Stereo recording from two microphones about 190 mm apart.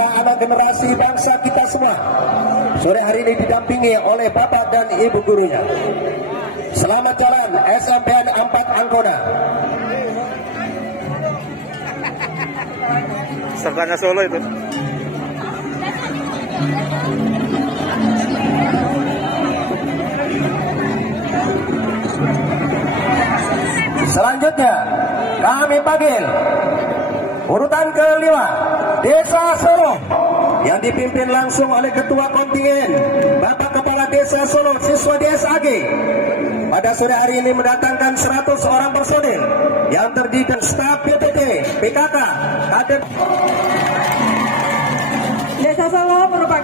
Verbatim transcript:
Anak generasi bangsa kita semua sore hari ini didampingi oleh bapak dan ibu gurunya. Selamat jalan S M P N empat Angkona. Sertanya Solo itu. Selanjutnya kami panggil urutan kelima Desa Solo yang dipimpin langsung oleh Ketua Kontingen Bapak Kepala Desa Solo Siswa D S A G. Pada sore hari ini mendatangkan seratus orang personil yang terdiri dari staf P T T, P K K, kader. Desa Solo merupakan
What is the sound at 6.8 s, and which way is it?
A man's voice, 50° left (ahead or behind).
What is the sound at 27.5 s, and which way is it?
A man's voice, 10° left (ahead or behind).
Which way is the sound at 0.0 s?
45° left (ahead or behind).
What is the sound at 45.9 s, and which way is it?
Speech, 50° left (ahead or behind).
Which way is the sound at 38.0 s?
35° left (ahead or behind).